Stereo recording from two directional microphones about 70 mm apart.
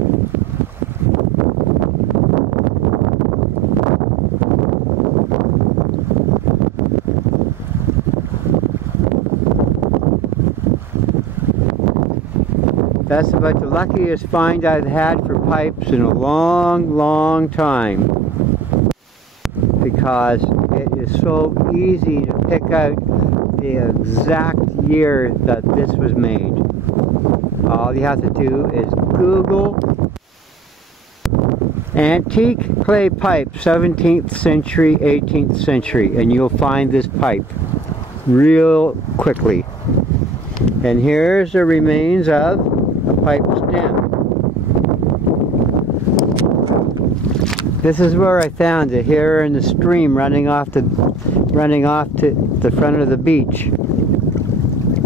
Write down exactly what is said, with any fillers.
That's about the luckiest find I've had for pipes in a long, long time, because it is so easy to pick out the exact year that this was made. All you have to do is Google antique clay pipe, seventeenth century, eighteenth century, and you'll find this pipe real quickly. And here's the remains of a pipe stem. This is where I found it, here in the stream running off the running off to the front of the beach.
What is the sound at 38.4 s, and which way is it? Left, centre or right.
Speech, centre.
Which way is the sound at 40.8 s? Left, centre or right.
Centre.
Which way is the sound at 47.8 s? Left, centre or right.
Left.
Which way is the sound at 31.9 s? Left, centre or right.
Centre.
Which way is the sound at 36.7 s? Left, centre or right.
Centre.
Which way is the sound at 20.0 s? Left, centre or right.
Centre.